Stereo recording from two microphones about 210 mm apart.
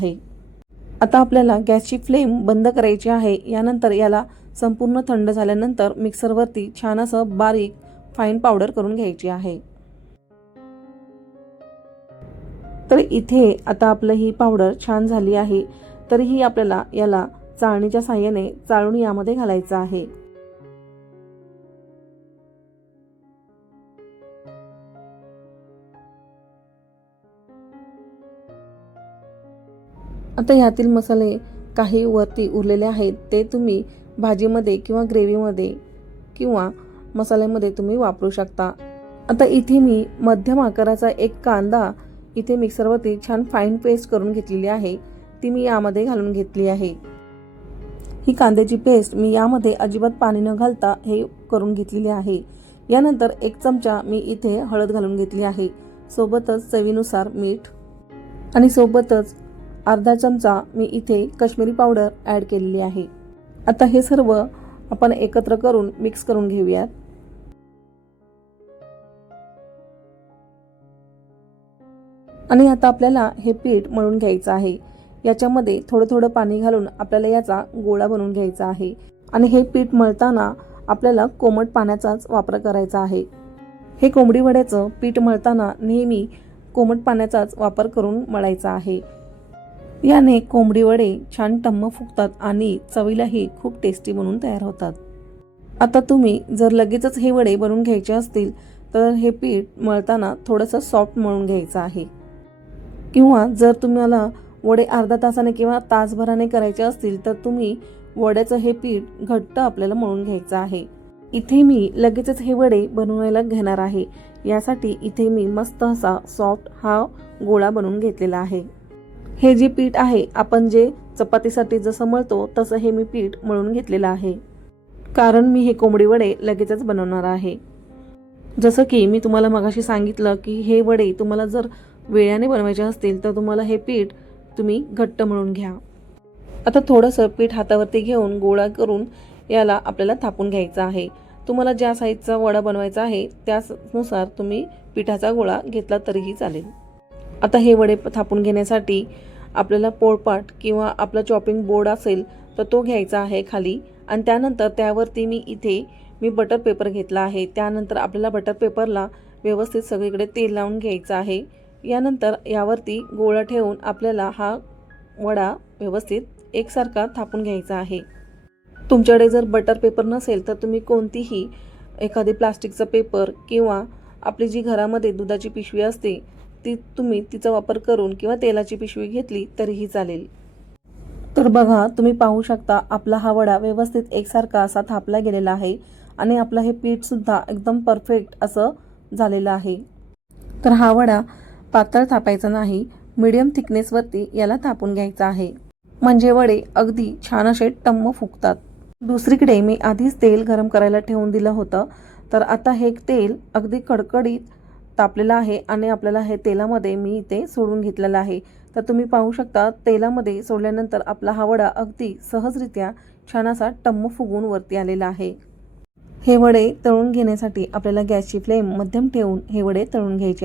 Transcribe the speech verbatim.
आहे. आता आपल्याला गॅसची फ्लेम बंद करायची आहे. यानंतर याला संपूर्ण थंड झाल्यानंतर मिक्सरवरती छान असं बारीक फाईन पावडर करून घ्यायची आहे. तर इथे आता आपलं ही पावडर छान झाली आहे. तरीही आपल्याला याला चाळणीच्या साहाय्याने चाळून यामध्ये घालायचं आहे. आता ह्यातील मसाले काही वरती उरलेले आहेत ते तुम्ही भाजीमध्ये किंवा ग्रेव्हीमध्ये किंवा मसाल्यामध्ये तुम्ही वापरू शकता. आता इथे मी मध्यम आकाराचा एक कांदा इथे मिक्सरवरती छान फाईन पेस्ट करून घेतलेली आहे. ती मी यामध्ये घालून घेतली आहे. ही कांद्याची पेस्ट मी यामध्ये अजिबात पाणी न घालता हे करून घेतलेली आहे. यानंतर एक चमचा मी इथे हळद घालून घेतली आहे. सोबतच चवीनुसार मीठ आणि सोबतच अर्धा चमचा मी इथे काश्मीरी पावडर ॲड केलेली आहे. आता हे सर्व आपण एकत्र करून मिक्स करून घेऊयात. आणि आता आपल्याला हे पीठ मळून घ्यायचं आहे. याच्यामध्ये थोडं थोडं पाणी घालून आपल्याला याचा गोळा बनवून घ्यायचा आहे. आणि हे पीठ मळताना आपल्याला कोमट पाण्याचाच वापर करायचा आहे. हे कोंबडी वड्याचं पीठ मळताना नेहमी कोमट पाण्याचाच वापर करून मळायचा आहे. याने कोंबडी वडे छान टम्म फुगतात आणि चवीलाही खूप टेस्टी बनून तयार होतात. आता तुम्ही जर लगेचच हे वडे बनवून घ्यायचे असतील तर हे पीठ मळताना थोडंसं सॉफ्ट मळून घ्यायचं आहे. किंवा जर तुम्हाला वडे अर्धा तासाने किंवा तासभराने करायचे असतील तर तुम्ही वड्याचं हे पीठ घट्ट आपल्याला मळून घ्यायचं आहे. इथे मी लगेचच हे वडे बनवायला घेणार आहे. यासाठी इथे मी मस्त असा सॉफ्ट हा गोळा बनवून घेतलेला आहे. हे जे पीठ आहे आपण जे चपातीसाठी जसं मळतो तसं हे मी पीठ मळून घेतलेलं आहे. कारण मी हे कोंबडी वडे लगेचच बनवणार आहे. जसं की मी तुम्हाला मगाशी सांगितलं की हे वडे तुम्हाला जर वेळाने बनवायचे असतील तर तुम्हाला हे पीठ तुम्ही घट्ट मळून घ्या. आता थोडंसं पीठ हातावरती घेऊन गोळा करून याला आपल्याला थापून घ्यायचा आहे. तुम्हाला ज्या साईजचा वडा बनवायचा आहे त्यानुसार तुम्ही पिठाचा गोळा घेतला तरीही चालेल. आता हे वडे थापून घेण्यासाठी आपल्याला पोळपाट किंवा आपला चॉपिंग बोर्ड असेल तर तो घ्यायचा आहे खाली. आणि त्यानंतर त्यावरती मी इथे मी बटर पेपर घेतला आहे. त्यानंतर आपल्याला बटर पेपरला व्यवस्थित सगळीकडे तेल लावून घ्यायचं आहे. यानंतर यावरती गोळा ठेवून आपल्याला हा वडा व्यवस्थित एकसारखा थापून घ्यायचा आहे. तुमच्याकडे जर बटर पेपर नसेल तर तुम्ही कोणतीही एखादी प्लास्टिकचा पेपर किंवा आपली जी घरामध्ये दुधाची पिशवी असते ती तुम्ही तिचा वापर करून किंवा तेलाची पिशवी घेतली तरीही चालेल. तर बघा तुम्ही पाहू शकता आपला हा वडा व्यवस्थित एकसारखा असा थापला गेलेला आहे आणि आपलं हे पीठ सुद्धा एकदम परफेक्ट असं झालेलं आहे. तर हा वडा पातळ थापायचा नाही, मीडियम थिकनेसवरती याला थापून घ्यायचा आहे. म्हणजे वडे अगदी छान असे टम्म फुगतात. दुसरीकडे मी आधीच तेल गरम करायला ठेवून दिलं होतं. तर आता हे तेल अगदी कडकडीत तापलेलं आहे आणि आपल्याला हे तेलामध्ये मी इथे सोडून घेतलेलं आहे. तर तुम्ही पाहू शकता तेलामध्ये सोडल्यानंतर आपला हा वडा अगदी सहजरित्या छान असा टम्म फुगून वरती आलेला आहे. हे वडे तळून घेण्यासाठी आपल्याला गॅसची फ्लेम मध्यम ठेवून हे वडे तळून घ्यायचे.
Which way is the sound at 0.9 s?
10° right (ahead or behind).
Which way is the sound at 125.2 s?
5° left (ahead or behind).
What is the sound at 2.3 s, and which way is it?
A woman's voice, centre (ahead or behind).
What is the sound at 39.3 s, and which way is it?
A woman's voice, 15° right (ahead or behind).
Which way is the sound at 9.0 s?
15° right (ahead or behind).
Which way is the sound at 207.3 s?
Centre (ahead or behind).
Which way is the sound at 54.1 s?
15° right (ahead or behind).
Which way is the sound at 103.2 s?
Centre (ahead or behind).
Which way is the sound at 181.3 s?
15° right (ahead or behind).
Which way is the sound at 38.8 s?
Centre (ahead or behind).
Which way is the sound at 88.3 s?
15° right (ahead or behind).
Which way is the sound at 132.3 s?
5° left (ahead or behind).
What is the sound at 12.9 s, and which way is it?
A woman's voice, 10° right (ahead or behind).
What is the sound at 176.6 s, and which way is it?
Speech, centre (ahead or behind).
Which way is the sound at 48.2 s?
10° right (ahead or behind).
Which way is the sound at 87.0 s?
15° right (ahead or behind).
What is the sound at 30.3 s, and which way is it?
A woman's voice, 20° right (ahead or behind).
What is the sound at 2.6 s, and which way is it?
A woman's voice, 10° right (ahead or behind).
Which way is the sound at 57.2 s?
15° right (ahead or behind).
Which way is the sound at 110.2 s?
15° right (ahead or behind).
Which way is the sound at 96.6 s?
10° right (ahead or behind).